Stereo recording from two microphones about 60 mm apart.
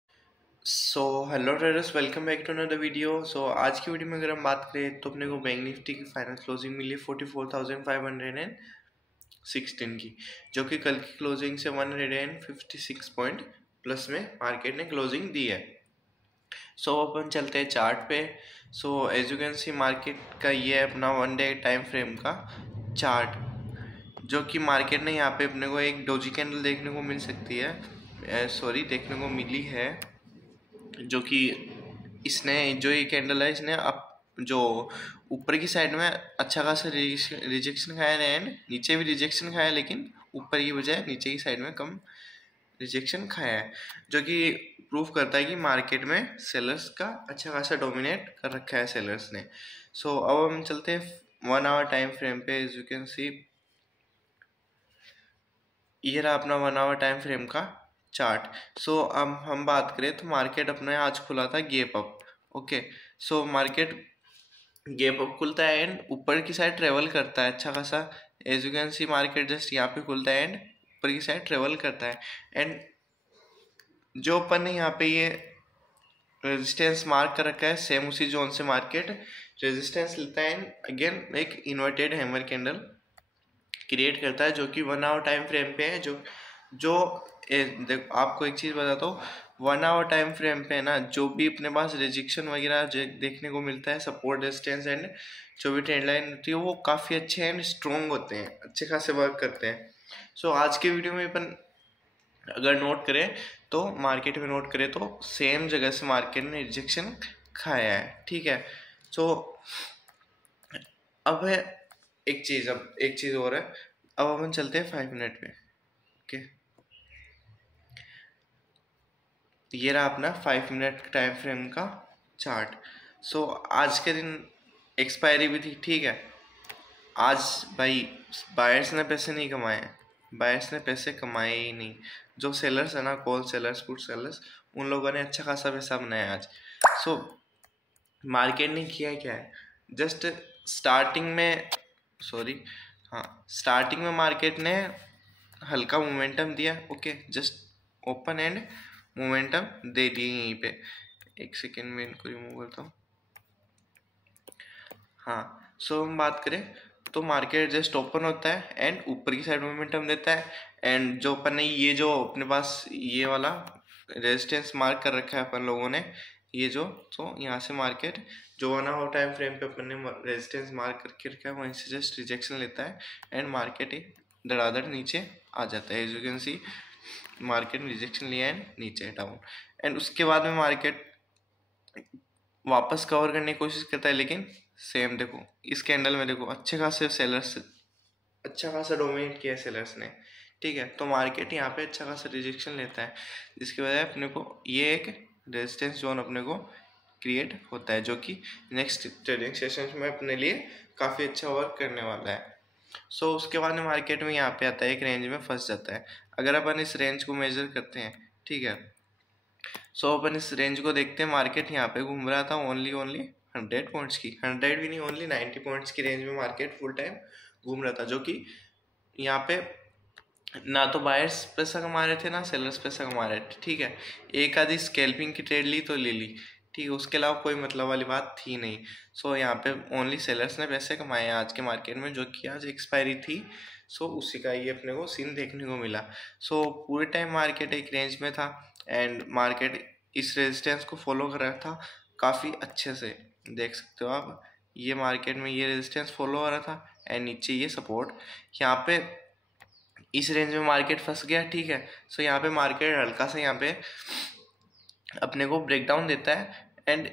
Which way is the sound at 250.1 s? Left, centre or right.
Centre.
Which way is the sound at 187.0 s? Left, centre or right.
Centre.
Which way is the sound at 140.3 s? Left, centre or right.
Centre.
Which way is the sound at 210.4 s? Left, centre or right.
Centre.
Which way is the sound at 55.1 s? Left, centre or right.
Centre.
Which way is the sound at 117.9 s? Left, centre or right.
Centre.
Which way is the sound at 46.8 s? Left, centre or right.
Centre.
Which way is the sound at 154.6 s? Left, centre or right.
Centre.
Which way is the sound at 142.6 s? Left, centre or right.
Centre.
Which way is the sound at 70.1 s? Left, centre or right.
Centre.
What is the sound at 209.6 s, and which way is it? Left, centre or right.
Speech, centre.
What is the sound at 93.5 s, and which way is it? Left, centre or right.
Speech, centre.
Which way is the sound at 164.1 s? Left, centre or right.
Centre.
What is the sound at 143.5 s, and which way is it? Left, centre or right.
A man's voice, centre.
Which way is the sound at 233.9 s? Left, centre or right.
Centre.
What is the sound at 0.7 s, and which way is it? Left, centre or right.
Speech, centre.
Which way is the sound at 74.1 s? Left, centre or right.
Centre.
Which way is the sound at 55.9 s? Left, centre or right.
Centre.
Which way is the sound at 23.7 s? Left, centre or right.
Centre.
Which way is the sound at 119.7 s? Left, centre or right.
Centre.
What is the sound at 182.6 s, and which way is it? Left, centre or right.
Speech, centre.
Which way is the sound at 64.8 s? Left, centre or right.
Centre.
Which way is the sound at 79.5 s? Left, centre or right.
Centre.